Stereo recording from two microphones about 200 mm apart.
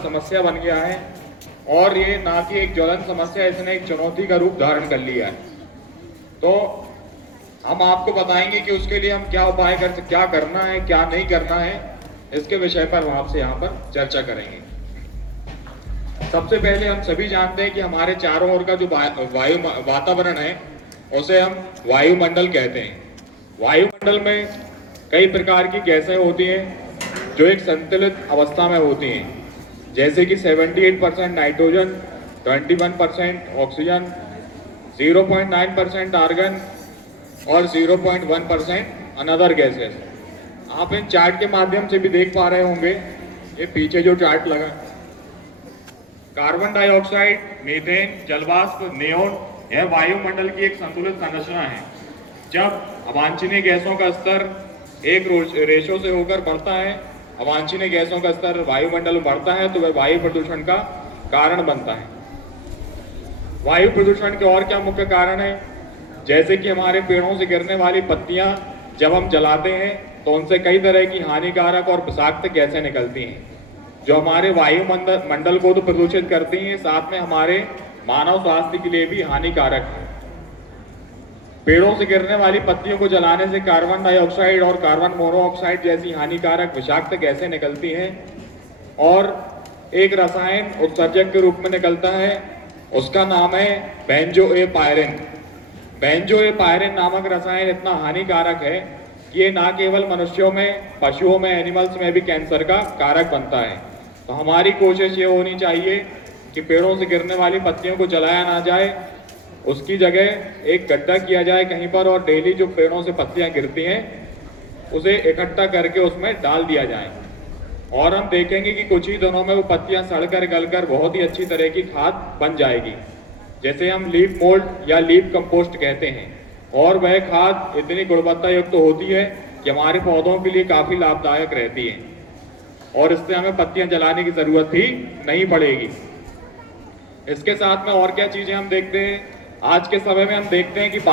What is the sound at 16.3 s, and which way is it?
Speech, 60° left (ahead or behind).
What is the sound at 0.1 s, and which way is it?
Speech, 60° left (ahead or behind).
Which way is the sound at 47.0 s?
60° left (ahead or behind).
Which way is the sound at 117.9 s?
65° left (ahead or behind).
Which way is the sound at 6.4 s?
60° left (ahead or behind).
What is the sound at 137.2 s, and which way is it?
A man's voice, 60° left (ahead or behind).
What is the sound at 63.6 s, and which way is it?
A man's voice, 65° left (ahead or behind).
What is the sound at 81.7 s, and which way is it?
A man's voice, 65° left (ahead or behind).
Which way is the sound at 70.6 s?
65° left (ahead or behind).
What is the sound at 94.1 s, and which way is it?
A man's voice, 60° left (ahead or behind).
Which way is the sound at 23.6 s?
65° left (ahead or behind).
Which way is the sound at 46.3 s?
60° left (ahead or behind).